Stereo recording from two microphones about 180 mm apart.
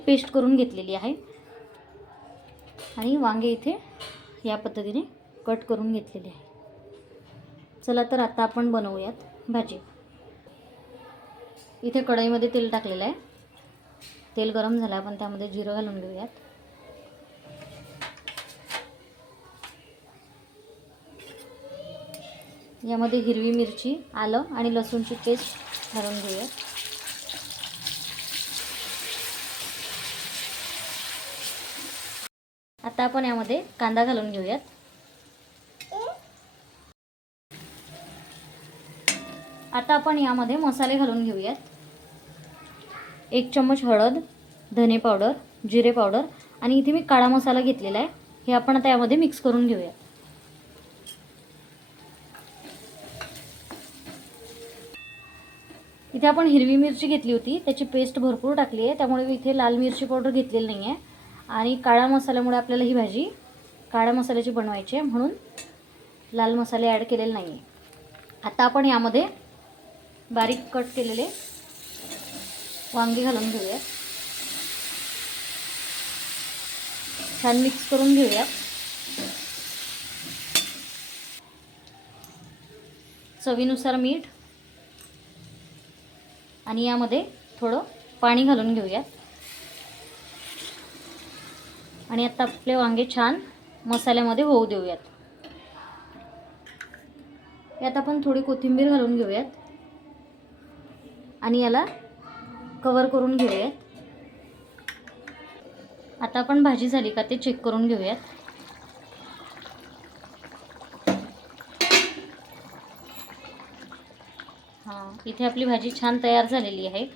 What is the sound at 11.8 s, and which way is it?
A woman's voice, 20° right (ahead or behind).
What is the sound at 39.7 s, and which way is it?
A woman's voice, 10° right (ahead or behind).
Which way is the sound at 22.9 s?
20° right (ahead or behind).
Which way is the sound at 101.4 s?
15° right (ahead or behind).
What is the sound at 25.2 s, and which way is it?
Speech, 10° left (ahead or behind).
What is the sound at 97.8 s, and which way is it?
A woman's voice, 20° right (ahead or behind).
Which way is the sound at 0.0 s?
5° left (ahead or behind).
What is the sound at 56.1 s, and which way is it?
A woman's voice, 10° right (ahead or behind).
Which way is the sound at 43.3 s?
10° left (ahead or behind).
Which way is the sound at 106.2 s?
5° right (ahead or behind).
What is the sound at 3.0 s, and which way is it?
A woman's voice, 10° left (ahead or behind).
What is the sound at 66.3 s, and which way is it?
A woman's voice, 15° right (ahead or behind).